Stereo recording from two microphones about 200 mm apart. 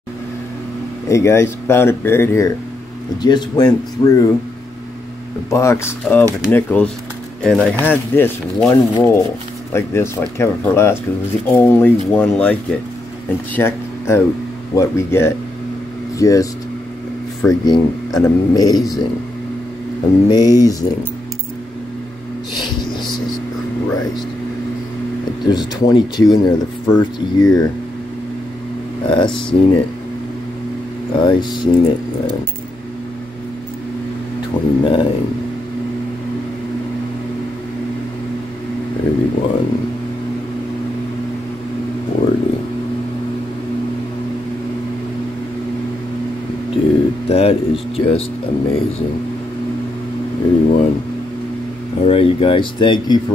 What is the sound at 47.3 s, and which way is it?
Speech, 30° left (ahead or behind).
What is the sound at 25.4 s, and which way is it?
Speech, 20° left (ahead or behind).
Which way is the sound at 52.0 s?
30° left (ahead or behind).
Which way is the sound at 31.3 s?
25° left (ahead or behind).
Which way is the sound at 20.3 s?
20° left (ahead or behind).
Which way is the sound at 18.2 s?
20° left (ahead or behind).